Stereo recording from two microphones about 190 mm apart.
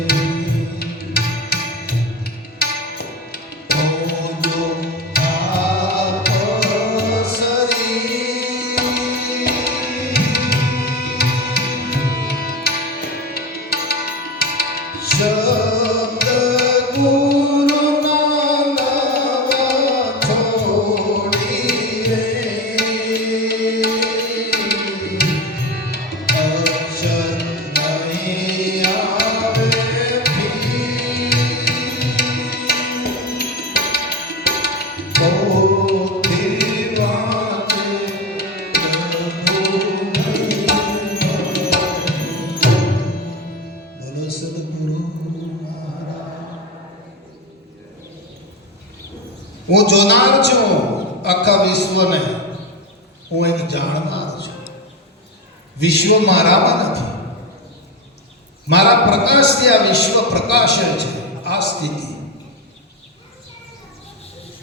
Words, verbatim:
હું જોનાર છું આખા વિશ્વને, હું એક જાણનાર છું. વિશ્વ મારામાં નથી, મારા પ્રકાશથી આ વિશ્વ પ્રકાશે છે. આ સ્થિતિ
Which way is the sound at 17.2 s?
55° left (ahead or behind).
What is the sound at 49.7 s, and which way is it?
A man's voice, 60° left (ahead or behind).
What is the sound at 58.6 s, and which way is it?
A man's voice, 60° left (ahead or behind).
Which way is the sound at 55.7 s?
60° left (ahead or behind).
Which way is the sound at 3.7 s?
55° left (ahead or behind).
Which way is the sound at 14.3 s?
55° left (ahead or behind).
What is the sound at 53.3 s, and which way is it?
A man's voice, 60° left (ahead or behind).